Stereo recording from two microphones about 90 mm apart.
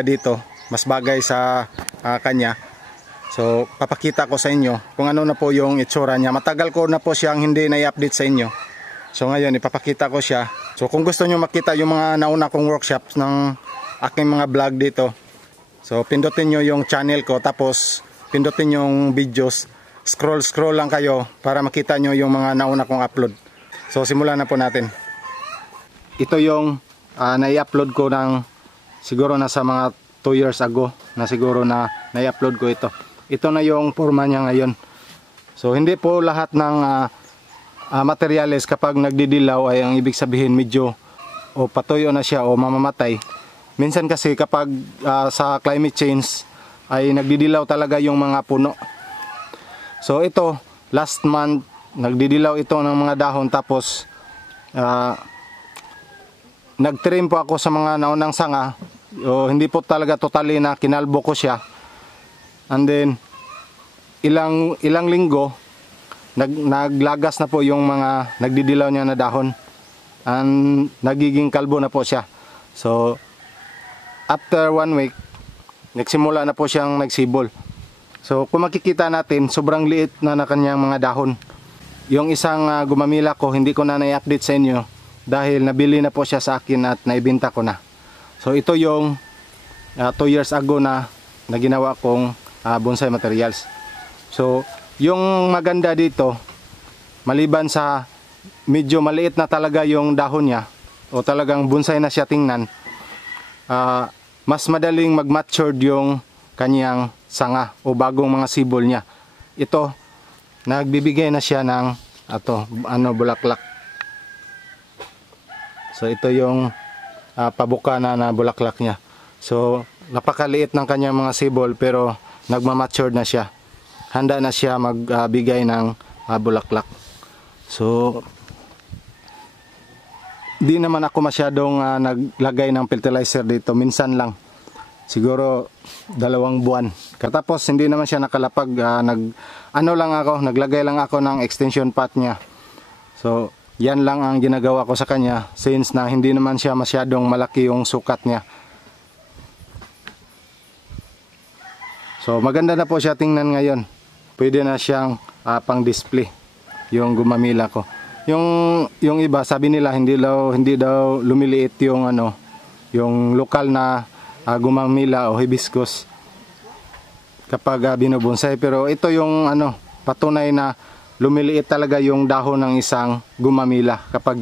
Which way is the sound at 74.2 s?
Centre (ahead or behind).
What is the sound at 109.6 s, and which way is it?
Speech, 5° left (ahead or behind).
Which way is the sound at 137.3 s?
25° left (ahead or behind).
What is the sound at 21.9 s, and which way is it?
A man's voice, 20° left (ahead or behind).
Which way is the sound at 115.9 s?
5° left (ahead or behind).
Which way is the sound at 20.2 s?
10° left (ahead or behind).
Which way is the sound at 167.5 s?
5° left (ahead or behind).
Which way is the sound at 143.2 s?
15° left (ahead or behind).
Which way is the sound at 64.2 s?
5° left (ahead or behind).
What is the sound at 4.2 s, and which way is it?
Speech, 10° left (ahead or behind).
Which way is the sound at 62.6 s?
Centre (ahead or behind).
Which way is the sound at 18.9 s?
40° left (ahead or behind).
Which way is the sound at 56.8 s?
Centre (ahead or behind).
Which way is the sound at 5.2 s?
10° left (ahead or behind).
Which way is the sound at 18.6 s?
15° left (ahead or behind).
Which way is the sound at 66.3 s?
5° left (ahead or behind).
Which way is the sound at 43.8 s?
5° left (ahead or behind).